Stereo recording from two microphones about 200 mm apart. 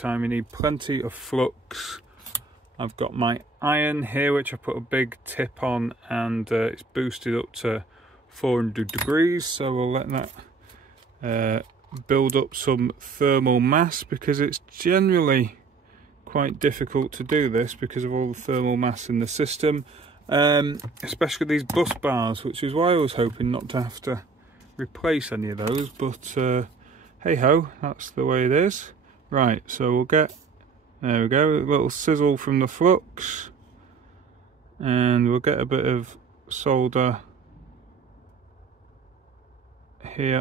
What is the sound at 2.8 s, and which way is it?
Speech, 30° right (ahead or behind).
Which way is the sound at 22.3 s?
25° right (ahead or behind).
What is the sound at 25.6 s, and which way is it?
Speech, 35° right (ahead or behind).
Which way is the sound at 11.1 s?
40° right (ahead or behind).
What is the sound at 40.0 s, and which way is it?
Speech, 35° right (ahead or behind).